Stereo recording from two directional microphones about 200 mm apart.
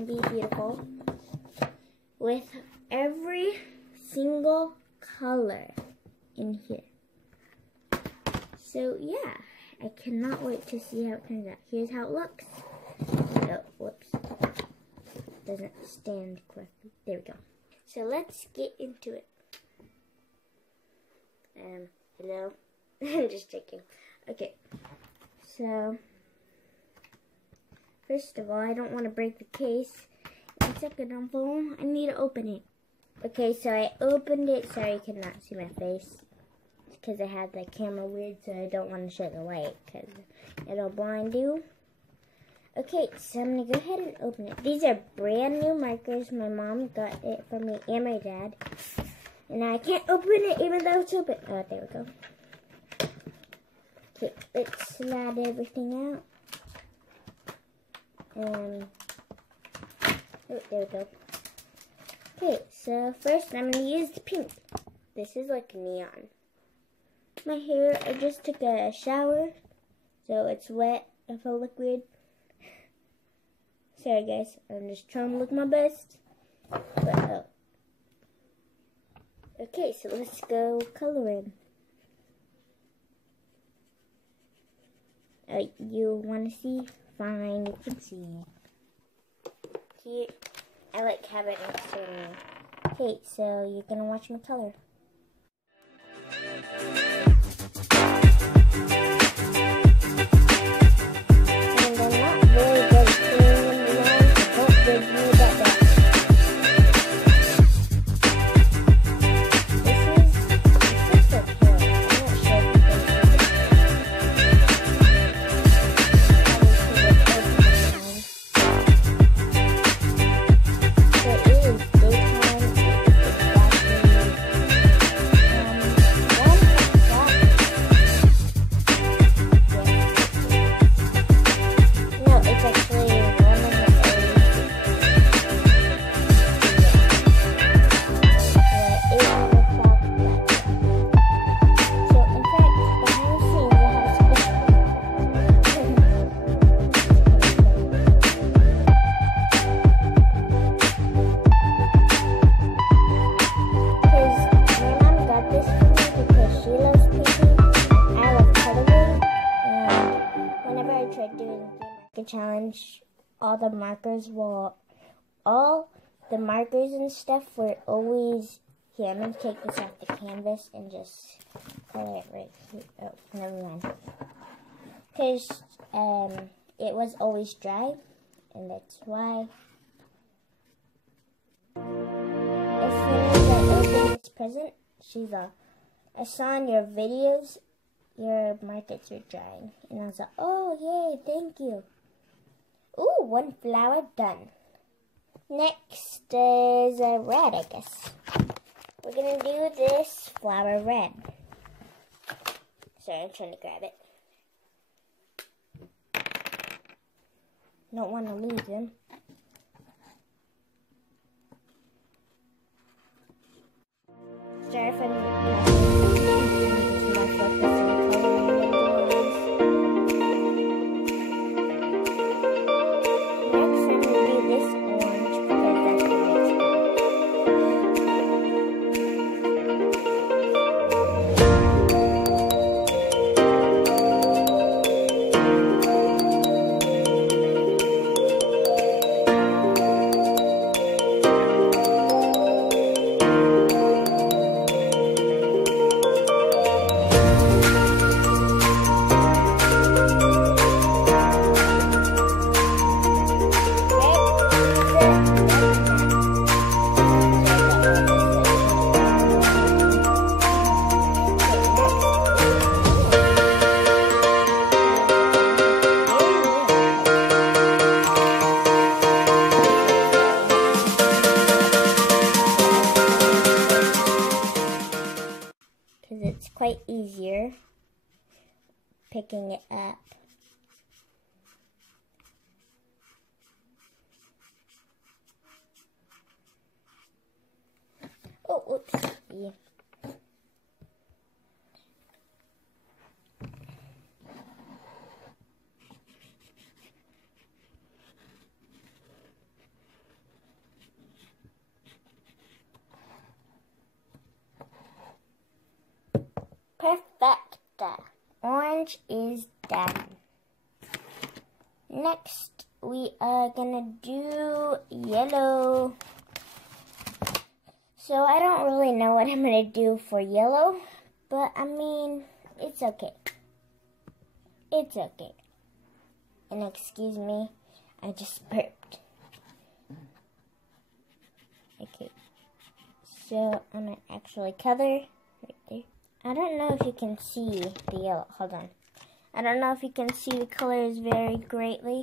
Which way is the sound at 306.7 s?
30° right (ahead or behind).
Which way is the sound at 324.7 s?
40° right (ahead or behind).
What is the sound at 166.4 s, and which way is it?
Speech, 30° right (ahead or behind).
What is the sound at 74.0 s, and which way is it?
Speech, centre (ahead or behind).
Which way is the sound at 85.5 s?
Centre (ahead or behind).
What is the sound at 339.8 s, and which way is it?
Speech, centre (ahead or behind).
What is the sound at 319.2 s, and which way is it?
A woman's voice, 50° right (ahead or behind).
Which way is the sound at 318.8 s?
40° right (ahead or behind).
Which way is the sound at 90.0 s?
30° right (ahead or behind).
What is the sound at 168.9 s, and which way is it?
Speech, 30° right (ahead or behind).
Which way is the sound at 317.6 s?
35° right (ahead or behind).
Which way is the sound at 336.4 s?
35° right (ahead or behind).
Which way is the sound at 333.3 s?
40° right (ahead or behind).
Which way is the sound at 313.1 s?
30° right (ahead or behind).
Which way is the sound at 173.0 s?
35° right (ahead or behind).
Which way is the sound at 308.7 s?
5° right (ahead or behind).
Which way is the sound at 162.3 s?
30° right (ahead or behind).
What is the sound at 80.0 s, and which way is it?
Speech, 5° left (ahead or behind).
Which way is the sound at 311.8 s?
30° right (ahead or behind).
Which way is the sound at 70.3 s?
5° right (ahead or behind).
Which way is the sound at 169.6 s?
5° right (ahead or behind).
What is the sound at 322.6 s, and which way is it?
Speech, 35° right (ahead or behind).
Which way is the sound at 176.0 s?
30° right (ahead or behind).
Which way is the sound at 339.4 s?
10° right (ahead or behind).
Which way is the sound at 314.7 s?
10° right (ahead or behind).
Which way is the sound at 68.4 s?
Centre (ahead or behind).